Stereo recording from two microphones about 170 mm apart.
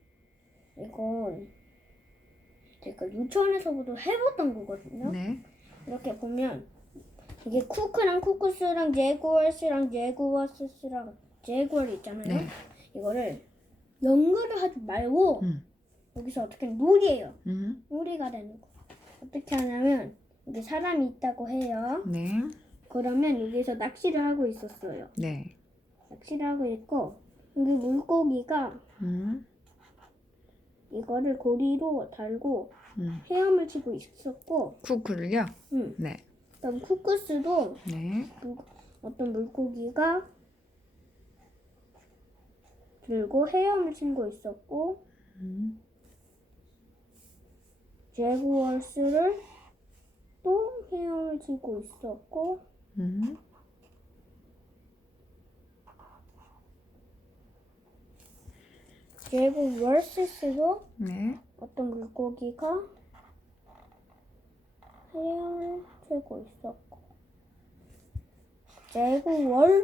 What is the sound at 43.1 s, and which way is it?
Speech, 20° right (ahead or behind).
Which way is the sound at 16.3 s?
10° right (ahead or behind).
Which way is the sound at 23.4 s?
10° right (ahead or behind).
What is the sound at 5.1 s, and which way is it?
A woman's voice, centre (ahead or behind).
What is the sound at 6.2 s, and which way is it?
Speech, 20° right (ahead or behind).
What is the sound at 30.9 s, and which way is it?
Speech, 15° right (ahead or behind).